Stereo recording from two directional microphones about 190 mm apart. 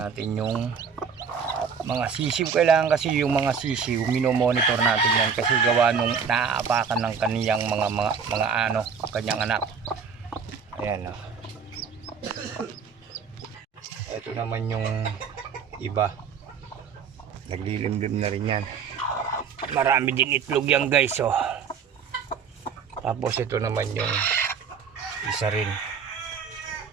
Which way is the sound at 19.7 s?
10° right (ahead or behind).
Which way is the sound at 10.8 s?
15° right (ahead or behind).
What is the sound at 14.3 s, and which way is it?
Speech, 10° right (ahead or behind).